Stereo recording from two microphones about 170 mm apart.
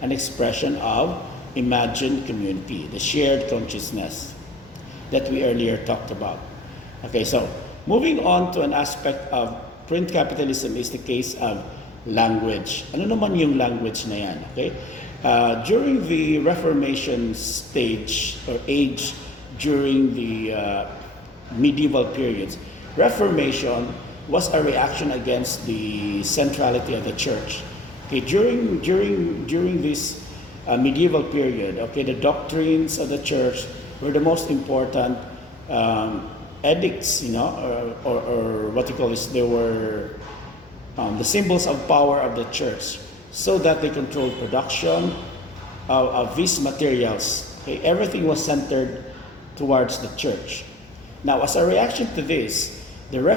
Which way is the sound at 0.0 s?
45° left (ahead or behind).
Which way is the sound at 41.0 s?
50° left (ahead or behind).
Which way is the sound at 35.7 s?
45° left (ahead or behind).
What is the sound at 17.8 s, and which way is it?
A man's voice, 45° left (ahead or behind).